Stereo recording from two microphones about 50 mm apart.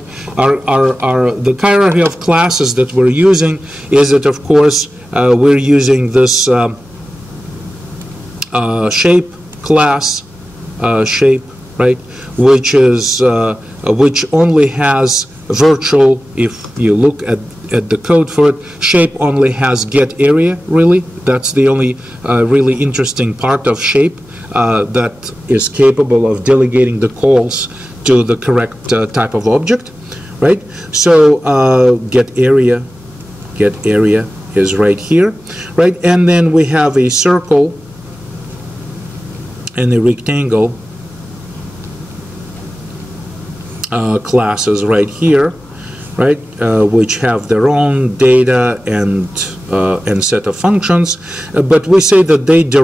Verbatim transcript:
Our, our, our, the hierarchy of classes that we're using is that, of course, uh, we're using this um, uh, shape class, uh, shape, right, which is uh, which only has virtual. If you look at at the code for it, shape only has get area. Really, that's the only uh, really interesting part of shape uh, that is capable of delegating the calls to the correct uh, type of object. Right, so uh, get area, get area is right here, right, and then we have a circle and a rectangle uh, classes right here, right, uh, which have their own data and uh, and set of functions, uh, but we say that they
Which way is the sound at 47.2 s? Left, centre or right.
Right.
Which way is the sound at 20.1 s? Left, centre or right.
Right.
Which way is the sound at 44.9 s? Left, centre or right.
Right.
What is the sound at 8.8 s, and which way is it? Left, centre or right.
A man's voice, centre.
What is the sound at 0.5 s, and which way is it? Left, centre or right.
A man's voice, centre.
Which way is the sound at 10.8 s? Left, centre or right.
Right.